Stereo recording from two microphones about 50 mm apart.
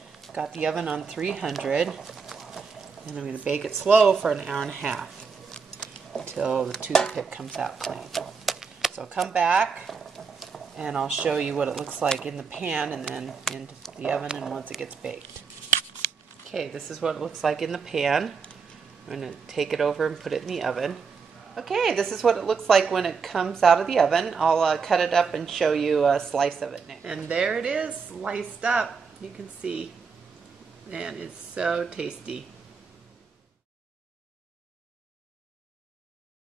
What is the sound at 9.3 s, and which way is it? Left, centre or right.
Speech, right.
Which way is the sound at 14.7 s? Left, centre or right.
Centre.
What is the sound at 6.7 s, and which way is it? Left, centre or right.
Speech, centre.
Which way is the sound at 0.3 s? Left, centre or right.
Centre.